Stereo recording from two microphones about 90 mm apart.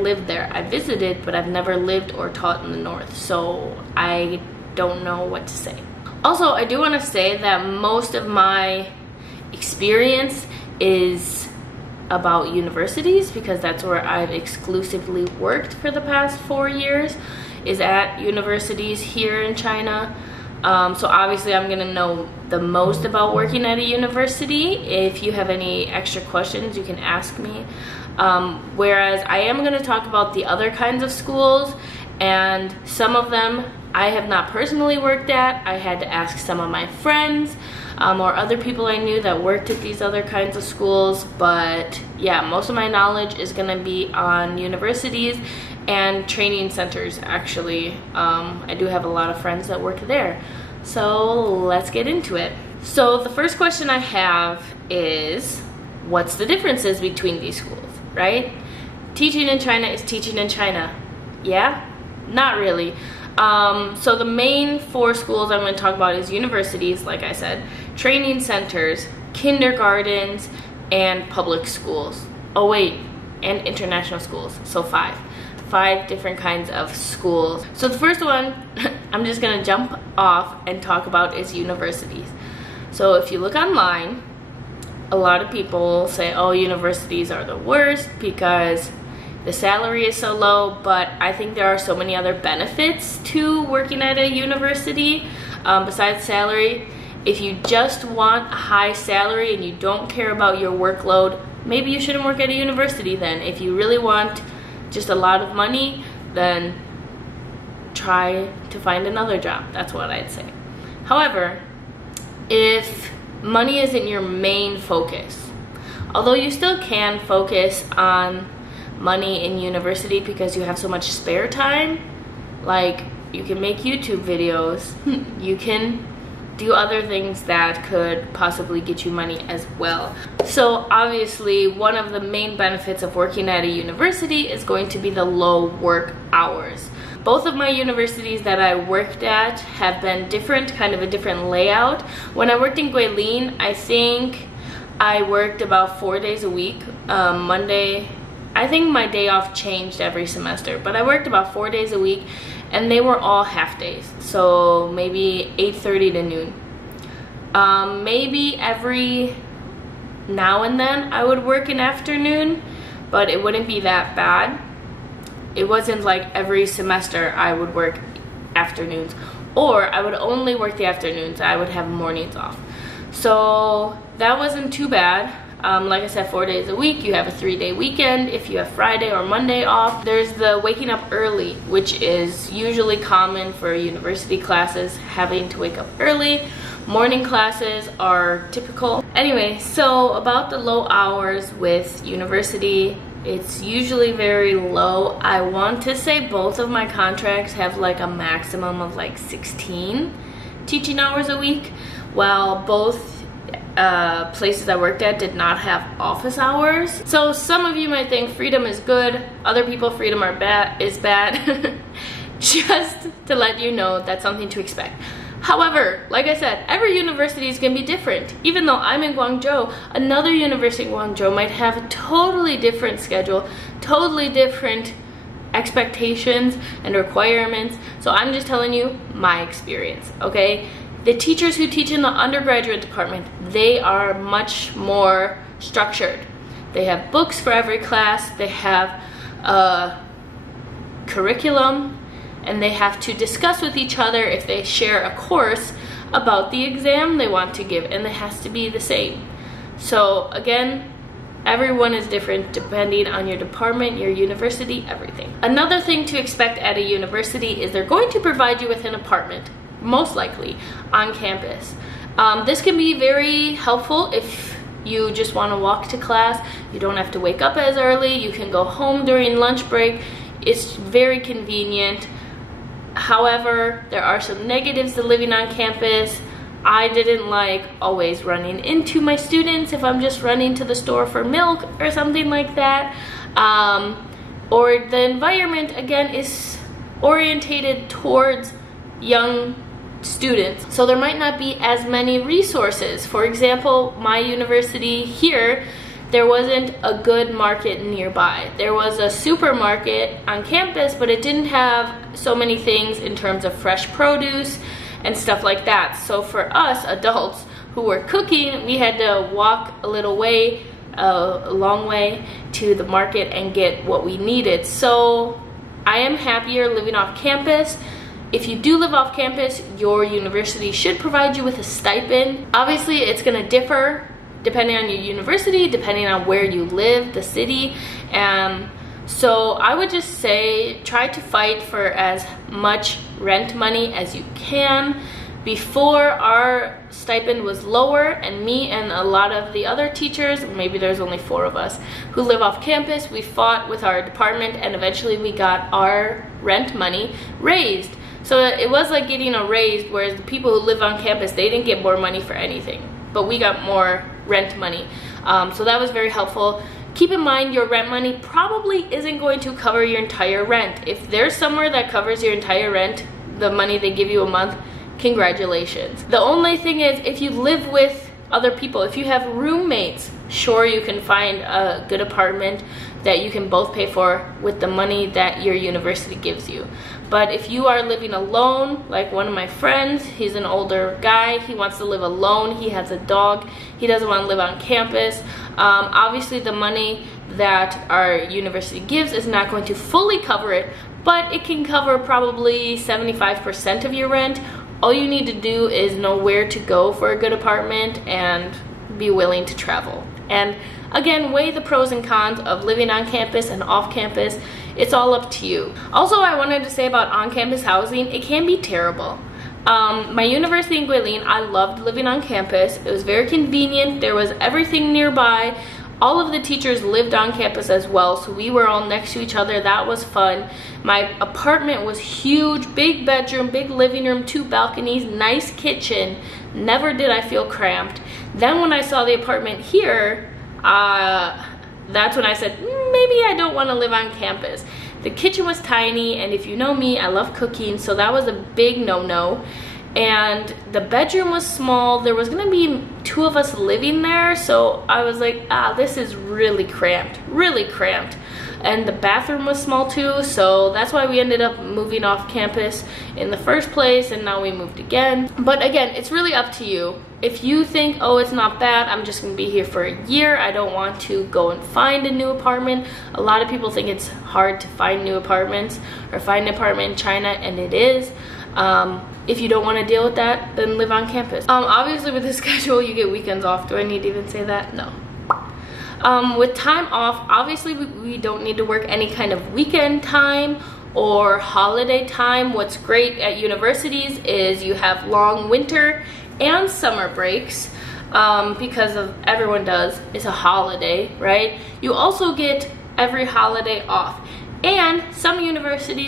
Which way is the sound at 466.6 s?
5° left (ahead or behind).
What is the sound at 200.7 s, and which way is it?
A woman's voice, 10° right (ahead or behind).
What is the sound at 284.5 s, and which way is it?
A woman's voice, centre (ahead or behind).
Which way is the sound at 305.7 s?
Centre (ahead or behind).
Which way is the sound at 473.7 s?
5° left (ahead or behind).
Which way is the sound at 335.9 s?
Centre (ahead or behind).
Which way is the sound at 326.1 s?
15° left (ahead or behind).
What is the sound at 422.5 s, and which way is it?
A woman's voice, 5° left (ahead or behind).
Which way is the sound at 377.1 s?
5° right (ahead or behind).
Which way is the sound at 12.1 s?
5° right (ahead or behind).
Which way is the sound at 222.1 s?
Centre (ahead or behind).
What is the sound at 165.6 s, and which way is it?
A woman's voice, 5° right (ahead or behind).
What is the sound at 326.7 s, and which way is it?
A woman's voice, centre (ahead or behind).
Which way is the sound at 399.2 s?
5° right (ahead or behind).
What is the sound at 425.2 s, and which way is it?
A woman's voice, 5° right (ahead or behind).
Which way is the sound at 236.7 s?
5° right (ahead or behind).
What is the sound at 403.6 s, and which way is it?
A woman's voice, 5° left (ahead or behind).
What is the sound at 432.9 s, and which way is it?
A woman's voice, centre (ahead or behind).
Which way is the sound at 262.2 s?
5° right (ahead or behind).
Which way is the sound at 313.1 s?
5° right (ahead or behind).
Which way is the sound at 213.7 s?
5° right (ahead or behind).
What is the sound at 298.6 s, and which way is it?
A woman's voice, 10° right (ahead or behind).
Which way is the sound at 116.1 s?
5° right (ahead or behind).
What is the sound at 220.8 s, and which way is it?
A woman's voice, 15° right (ahead or behind).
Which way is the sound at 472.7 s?
15° right (ahead or behind).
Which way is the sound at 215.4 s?
Centre (ahead or behind).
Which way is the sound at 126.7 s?
10° right (ahead or behind).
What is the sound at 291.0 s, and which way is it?
A woman's voice, centre (ahead or behind).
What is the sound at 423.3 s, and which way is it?
A woman's voice, 10° right (ahead or behind).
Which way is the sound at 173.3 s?
5° right (ahead or behind).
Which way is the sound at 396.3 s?
15° left (ahead or behind).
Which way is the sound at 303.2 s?
10° left (ahead or behind).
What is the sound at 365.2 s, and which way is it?
A woman's voice, 5° right (ahead or behind).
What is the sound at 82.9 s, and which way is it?
A woman's voice, 10° right (ahead or behind).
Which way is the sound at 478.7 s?
10° right (ahead or behind).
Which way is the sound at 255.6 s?
Centre (ahead or behind).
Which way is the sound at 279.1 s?
Centre (ahead or behind).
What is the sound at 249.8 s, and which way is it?
A woman's voice, 5° right (ahead or behind).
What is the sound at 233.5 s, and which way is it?
A woman's voice, centre (ahead or behind).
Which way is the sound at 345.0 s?
15° right (ahead or behind).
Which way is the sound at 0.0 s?
5° right (ahead or behind).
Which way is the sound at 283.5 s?
Centre (ahead or behind).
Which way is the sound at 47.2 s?
10° right (ahead or behind).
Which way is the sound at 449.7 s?
15° right (ahead or behind).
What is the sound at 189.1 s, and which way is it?
A woman's voice, 5° right (ahead or behind).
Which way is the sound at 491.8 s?
Centre (ahead or behind).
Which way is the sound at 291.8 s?
15° right (ahead or behind).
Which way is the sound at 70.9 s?
5° right (ahead or behind).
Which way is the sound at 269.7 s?
5° left (ahead or behind).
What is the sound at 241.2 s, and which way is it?
A woman's voice, 10° right (ahead or behind).